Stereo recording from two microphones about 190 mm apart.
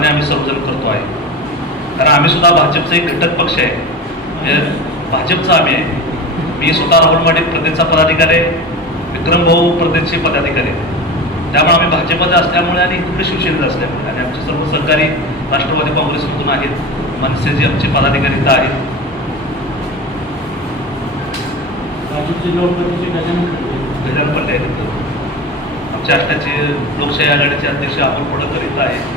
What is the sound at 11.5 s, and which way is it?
A man's voice, 60° left (ahead or behind).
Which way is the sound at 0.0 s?
60° left (ahead or behind).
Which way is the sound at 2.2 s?
60° left (ahead or behind).